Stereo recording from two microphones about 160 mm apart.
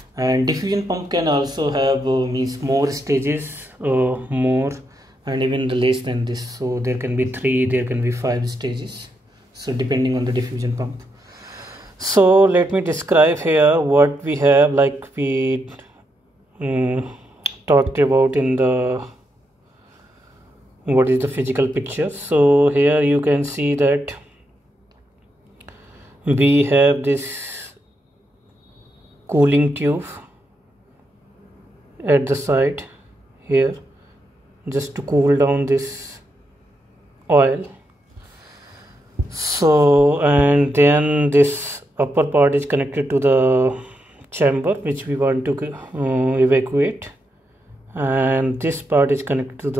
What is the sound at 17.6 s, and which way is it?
Speech, 15° right (ahead or behind).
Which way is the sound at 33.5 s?
20° right (ahead or behind).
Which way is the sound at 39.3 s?
20° right (ahead or behind).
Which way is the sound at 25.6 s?
15° right (ahead or behind).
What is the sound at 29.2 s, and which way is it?
Speech, 10° right (ahead or behind).